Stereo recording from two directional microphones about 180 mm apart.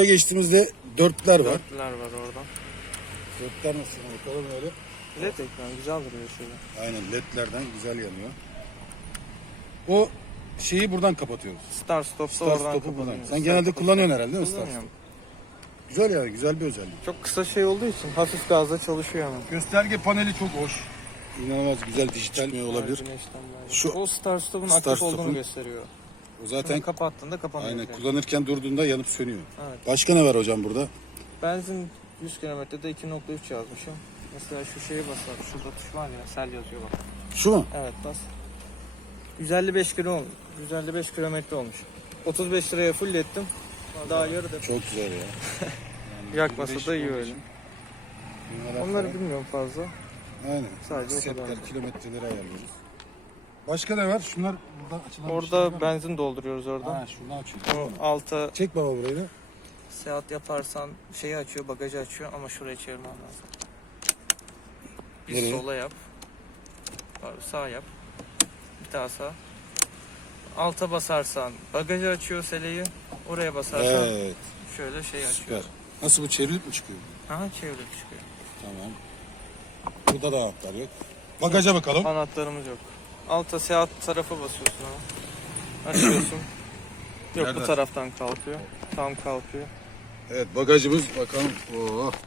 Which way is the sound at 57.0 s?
30° right (ahead or behind).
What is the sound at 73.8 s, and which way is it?
Speech, 45° right (ahead or behind).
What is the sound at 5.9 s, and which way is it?
Speech, 20° left (ahead or behind).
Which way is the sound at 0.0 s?
45° right (ahead or behind).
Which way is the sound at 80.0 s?
45° right (ahead or behind).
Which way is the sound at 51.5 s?
65° right (ahead or behind).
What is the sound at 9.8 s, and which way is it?
Speech, 55° right (ahead or behind).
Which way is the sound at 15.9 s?
55° right (ahead or behind).